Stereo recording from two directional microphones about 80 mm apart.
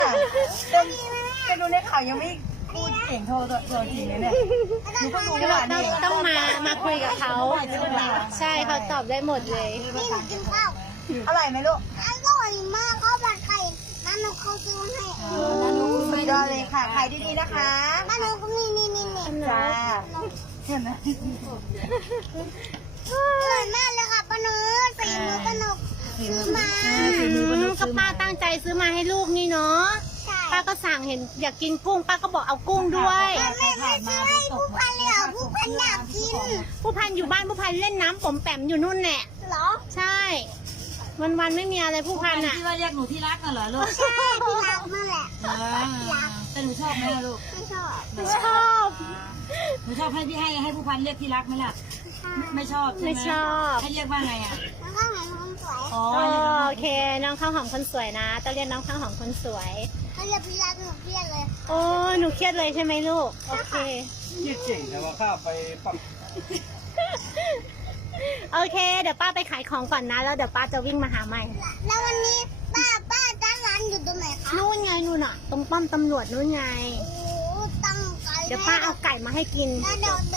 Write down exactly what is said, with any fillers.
แต่ดูในข่าวยังไม่พูดเก่งเท่าตัวจริงเลยเนี่ยหนูก็รู้ว่าต้องต้องมามาคุยกับเขาใช่เขาตอบได้หมดเลยนี่หนูกินข้าวอร่อยไหมลูกอร่อยมากข้าวผัดไข่น้าหนูเขาซื้อให้น้าหนูสุดยอดเลยค่ะขายดีๆนะคะน้าหนูก็มีนี่นี่นี่จ้าเห็นไหมสวยมากเลยค่ะป้าหนูสีมือป้าหนูซื้อมาก็ป้าตั้งใจซื้อมาให้ลูกนี่เนาะป้าก็สั่งเห็นอยากกินกุ้งป้าก็บอกเอากุ้งด้วยไม่ไม่ซื้อให้ผู้พันเลยเหรอผู้พันอยากกินผู้พันอยู่บ้านผู้พันเล่นน้ำผมแปมอยู่นู่นแหละเหรอใช่วันวันไม่มีอะไรผู้พันอ่ะที่ว่าเรียกหนูที่รักน่ะเหรอลูกใช่ที่รักนั่นแหละแต่หนูชอบไหมล่ะลูกไม่ชอบไม่ชอบหนูชอบให้พี่ให้ให้ผู้พันเรียกที่รักไหมล่ะไม่ชอบไม่ชอบให้เรียกว่าไงอ่ะน้องข้าวหอมคนสวยโอเคน้องข้าวหอมคนสวยนะต้องเรียกน้องข้าวหอมคนสวยเขาเรียกพี่รักหนูเครียดเลยโอ้หนูเครียดเลยใช่ไหมลูกโอเคยืดเจ๋งแต่ว่าข้าไปปั๊มโอเคเดี๋ยวป้าไปขายของก่อนนะแล้วเดี๋ยวป้าจะวิ่งมาหาใหม่แล้ววันนี้ป้าป้าจ้างร้านอยู่ตรงไหนคะนู่นไงนู่นน่ะตรงป้อมตำรวจนู่นไงโอ้ตั้งไก่เดี๋ยวป้าเอาไก่มาให้กิน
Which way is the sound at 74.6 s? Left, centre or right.
Left.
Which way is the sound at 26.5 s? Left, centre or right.
Left.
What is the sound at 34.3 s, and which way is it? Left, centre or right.
A child's voice, left.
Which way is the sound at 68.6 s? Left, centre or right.
Left.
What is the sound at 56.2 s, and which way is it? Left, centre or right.
Speech, left.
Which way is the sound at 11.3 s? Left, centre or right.
Left.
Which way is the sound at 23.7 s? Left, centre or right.
Left.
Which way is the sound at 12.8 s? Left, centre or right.
Left.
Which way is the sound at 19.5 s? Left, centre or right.
Left.